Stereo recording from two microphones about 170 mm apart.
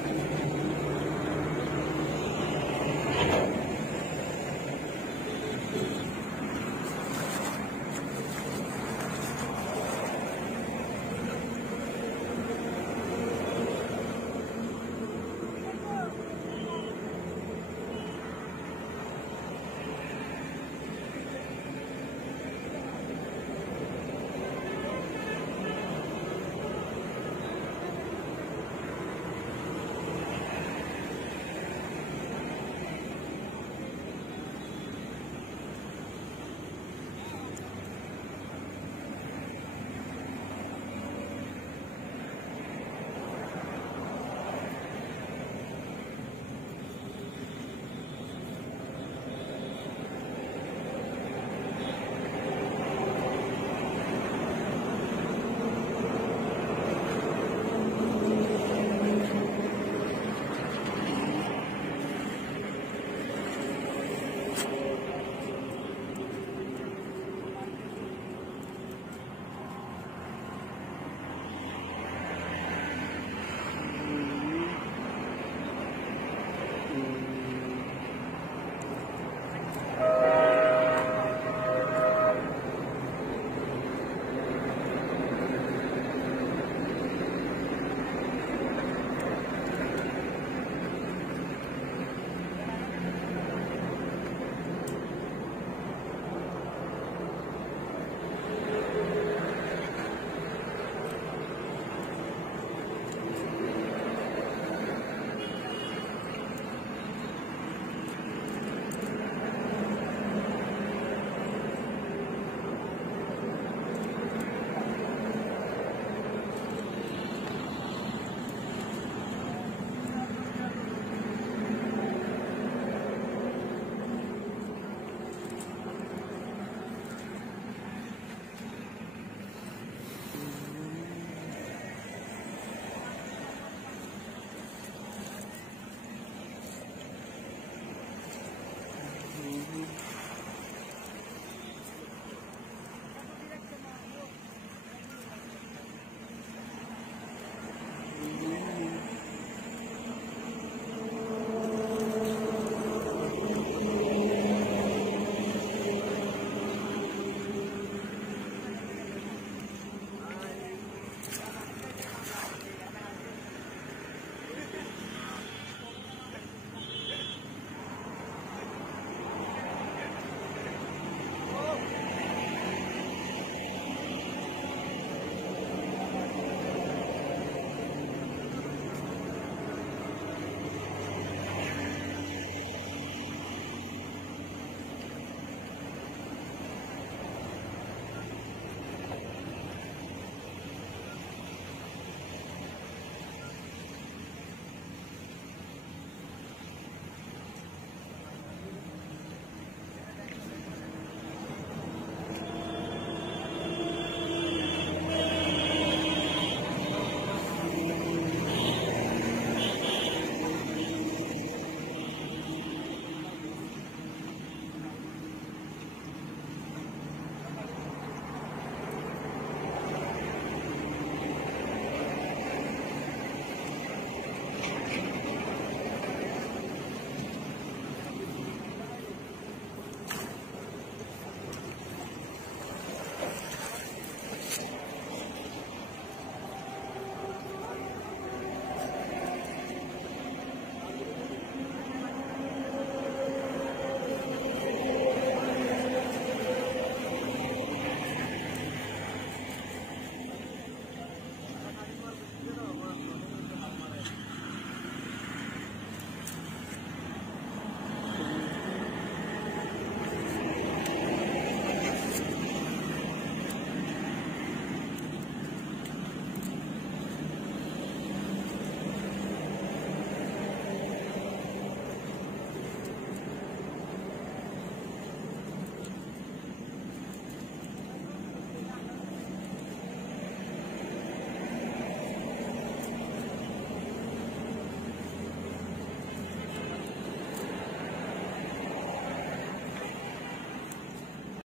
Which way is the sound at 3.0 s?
60° left (ahead or behind).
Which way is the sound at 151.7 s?
10° right (ahead or behind).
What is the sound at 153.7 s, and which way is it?
Vehicle, 50° left (ahead or behind).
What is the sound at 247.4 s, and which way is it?
Vehicle, 40° left (ahead or behind).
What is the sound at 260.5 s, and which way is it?
Vehicle, 55° left (ahead or behind).